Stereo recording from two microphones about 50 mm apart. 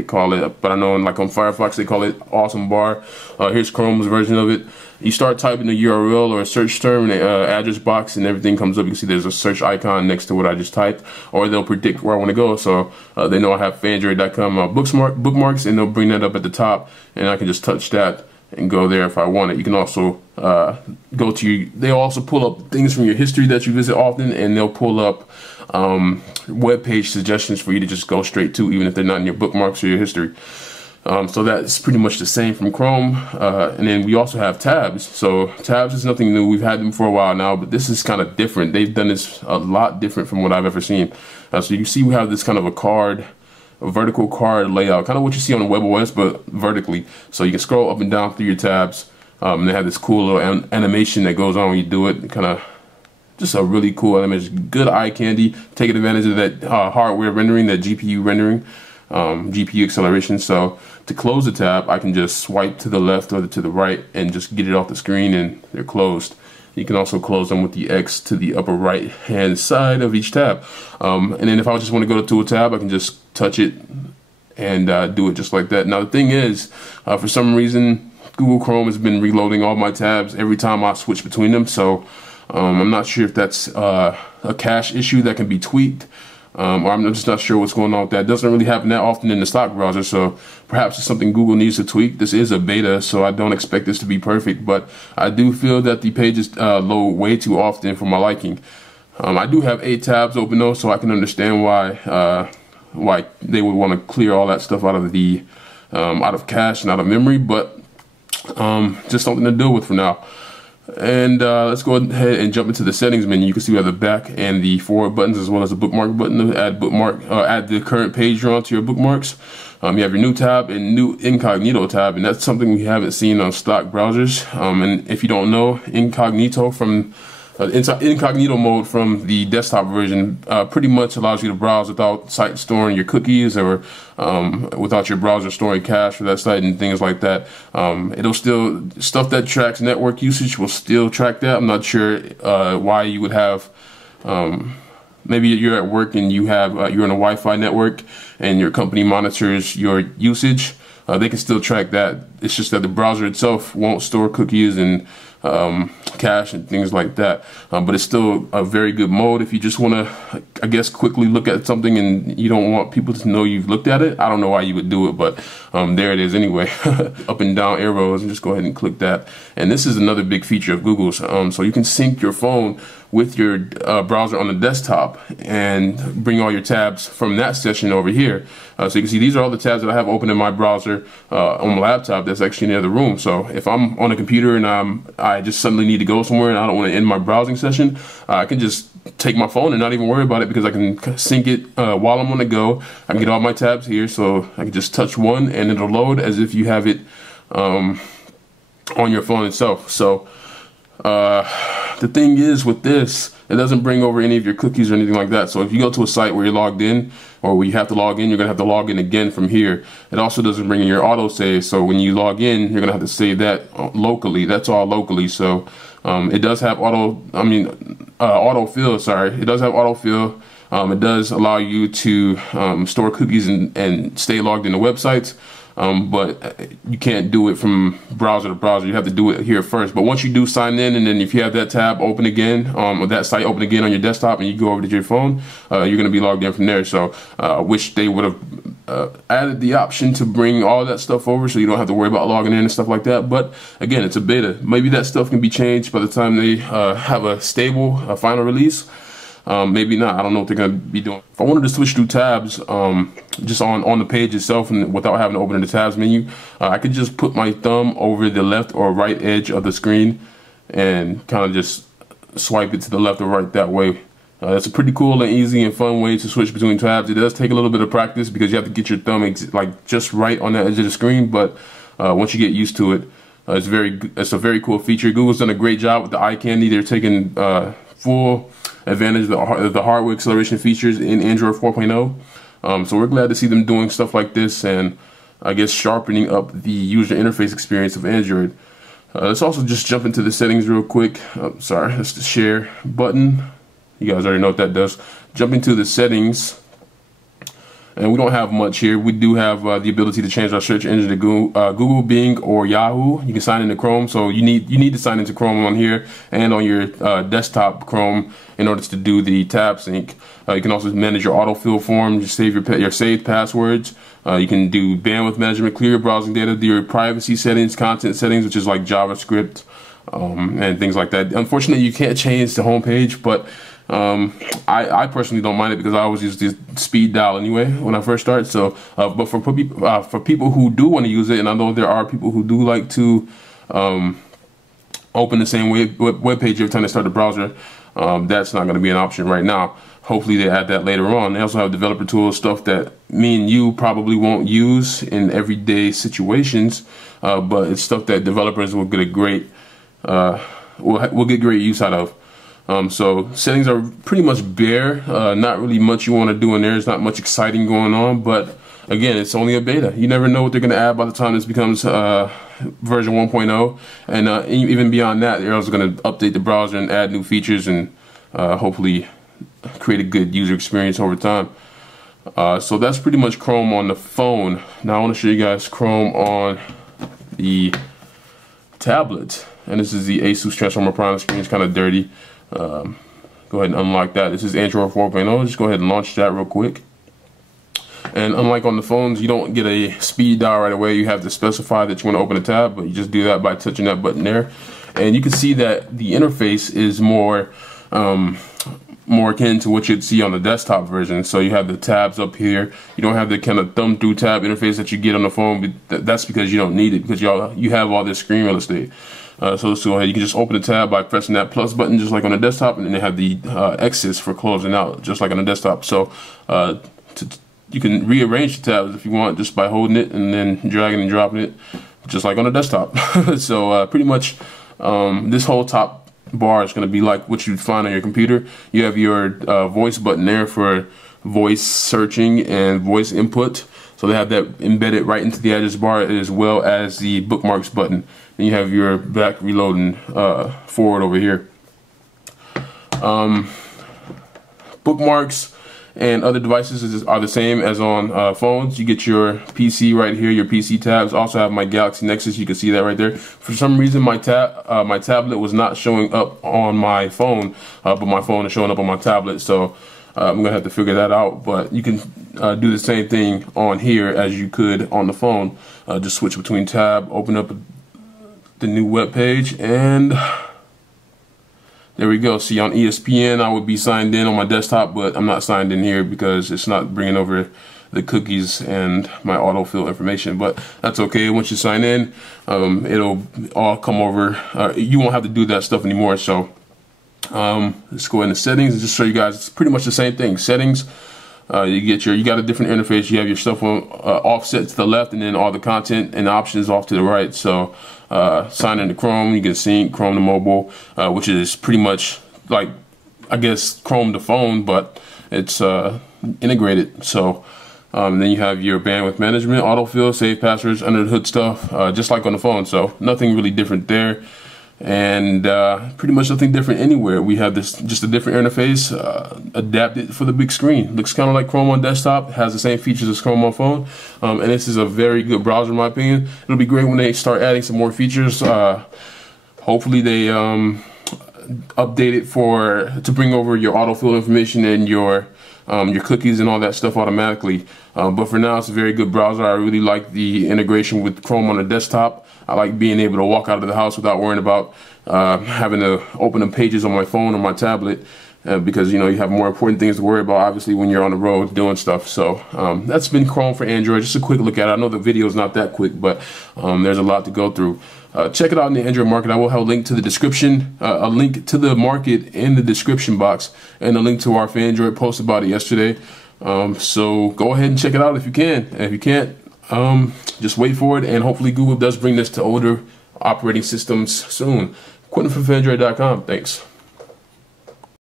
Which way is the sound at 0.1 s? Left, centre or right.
Centre.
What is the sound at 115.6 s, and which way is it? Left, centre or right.
Speech, centre.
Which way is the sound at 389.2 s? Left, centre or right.
Centre.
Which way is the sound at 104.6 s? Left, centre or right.
Left.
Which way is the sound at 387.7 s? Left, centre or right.
Left.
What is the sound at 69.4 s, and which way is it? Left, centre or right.
Speech, centre.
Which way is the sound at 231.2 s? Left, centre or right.
Centre.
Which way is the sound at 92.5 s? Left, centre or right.
Centre.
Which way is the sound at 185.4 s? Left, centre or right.
Left.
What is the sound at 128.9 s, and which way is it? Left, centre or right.
Speech, left.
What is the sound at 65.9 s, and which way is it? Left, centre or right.
Speech, left.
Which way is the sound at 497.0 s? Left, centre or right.
Centre.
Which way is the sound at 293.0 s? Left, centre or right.
Left.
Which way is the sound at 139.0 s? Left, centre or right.
Centre.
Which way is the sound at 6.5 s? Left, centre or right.
Left.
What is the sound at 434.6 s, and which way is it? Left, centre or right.
Speech, centre.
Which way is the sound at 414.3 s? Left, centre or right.
Left.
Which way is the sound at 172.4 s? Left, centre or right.
Left.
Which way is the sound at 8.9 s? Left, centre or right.
Left.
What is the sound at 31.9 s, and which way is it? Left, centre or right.
Speech, left.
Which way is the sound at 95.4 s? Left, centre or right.
Centre.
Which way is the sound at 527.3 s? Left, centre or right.
Centre.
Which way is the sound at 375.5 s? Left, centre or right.
Left.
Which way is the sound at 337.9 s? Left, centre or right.
Centre.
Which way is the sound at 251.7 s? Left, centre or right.
Centre.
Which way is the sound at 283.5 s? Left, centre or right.
Left.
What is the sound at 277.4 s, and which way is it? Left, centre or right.
Speech, centre.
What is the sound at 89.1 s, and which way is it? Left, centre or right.
Speech, centre.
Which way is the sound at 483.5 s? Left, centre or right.
Centre.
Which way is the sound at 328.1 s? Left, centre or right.
Centre.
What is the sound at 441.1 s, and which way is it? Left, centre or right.
Speech, centre.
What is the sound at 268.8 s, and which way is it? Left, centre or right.
Speech, left.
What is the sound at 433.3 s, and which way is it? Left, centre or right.
Speech, centre.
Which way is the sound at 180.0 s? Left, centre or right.
Left.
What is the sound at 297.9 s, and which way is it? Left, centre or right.
Speech, left.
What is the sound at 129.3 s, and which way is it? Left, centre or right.
Speech, left.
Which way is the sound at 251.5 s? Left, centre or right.
Left.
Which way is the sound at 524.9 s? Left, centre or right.
Centre.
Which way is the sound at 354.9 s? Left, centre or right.
Centre.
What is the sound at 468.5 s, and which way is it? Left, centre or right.
Speech, centre.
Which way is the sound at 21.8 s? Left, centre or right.
Centre.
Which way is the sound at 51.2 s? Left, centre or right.
Left.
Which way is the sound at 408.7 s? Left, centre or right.
Centre.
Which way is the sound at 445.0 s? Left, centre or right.
Left.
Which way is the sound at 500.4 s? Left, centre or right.
Centre.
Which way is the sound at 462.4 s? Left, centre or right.
Left.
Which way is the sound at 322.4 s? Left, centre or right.
Centre.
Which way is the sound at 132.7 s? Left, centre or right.
Centre.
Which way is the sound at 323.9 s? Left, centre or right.
Centre.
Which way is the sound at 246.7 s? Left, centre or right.
Centre.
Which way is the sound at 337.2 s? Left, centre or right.
Left.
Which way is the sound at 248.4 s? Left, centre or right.
Left.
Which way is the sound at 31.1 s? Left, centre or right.
Centre.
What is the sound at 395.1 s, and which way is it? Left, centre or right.
Speech, left.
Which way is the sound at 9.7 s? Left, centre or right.
Left.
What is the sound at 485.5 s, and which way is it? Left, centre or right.
Speech, centre.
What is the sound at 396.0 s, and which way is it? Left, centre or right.
Speech, left.